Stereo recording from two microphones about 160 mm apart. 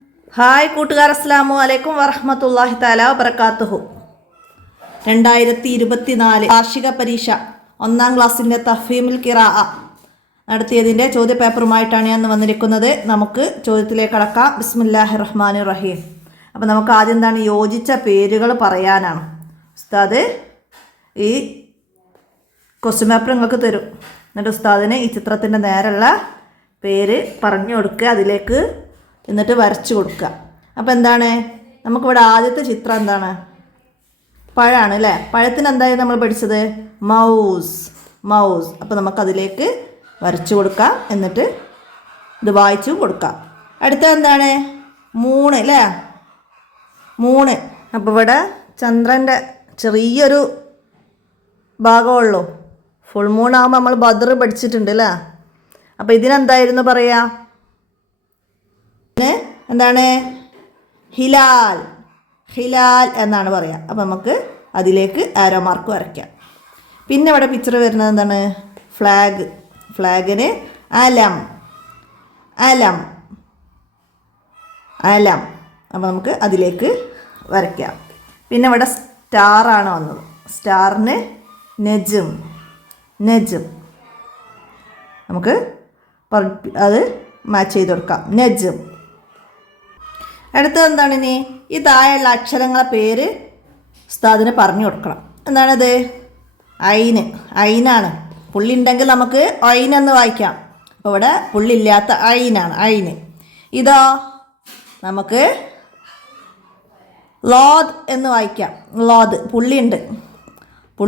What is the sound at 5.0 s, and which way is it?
A woman's voice, 35° left (ahead or behind).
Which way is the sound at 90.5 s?
20° left (ahead or behind).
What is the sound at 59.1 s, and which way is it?
A woman's voice, 30° left (ahead or behind).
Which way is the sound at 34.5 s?
25° left (ahead or behind).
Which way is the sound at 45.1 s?
40° left (ahead or behind).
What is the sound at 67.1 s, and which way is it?
A woman's voice, 30° left (ahead or behind).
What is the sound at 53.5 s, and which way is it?
A woman's voice, 20° left (ahead or behind).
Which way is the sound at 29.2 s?
25° left (ahead or behind).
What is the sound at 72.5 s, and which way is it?
A woman's voice, 30° left (ahead or behind).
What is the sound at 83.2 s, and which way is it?
Speech, 20° left (ahead or behind).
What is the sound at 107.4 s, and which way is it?
A woman's voice, 30° left (ahead or behind).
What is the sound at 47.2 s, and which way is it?
Speech, 40° left (ahead or behind).